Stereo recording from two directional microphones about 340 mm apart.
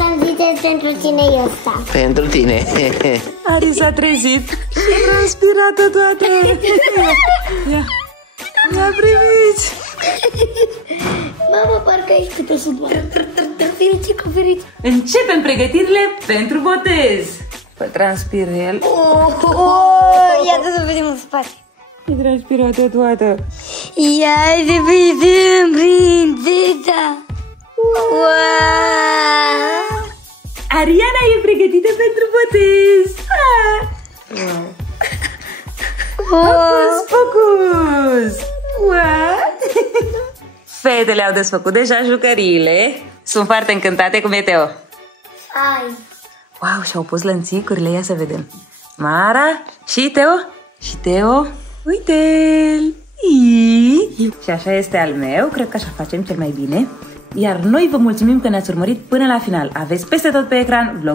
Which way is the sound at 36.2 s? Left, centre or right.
Centre.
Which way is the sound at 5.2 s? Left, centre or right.
Centre.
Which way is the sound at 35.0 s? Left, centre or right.
Left.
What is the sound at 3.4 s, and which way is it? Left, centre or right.
Music, centre.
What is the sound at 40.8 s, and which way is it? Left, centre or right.
Speech, centre.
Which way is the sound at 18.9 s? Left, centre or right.
Left.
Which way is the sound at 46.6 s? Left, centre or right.
Centre.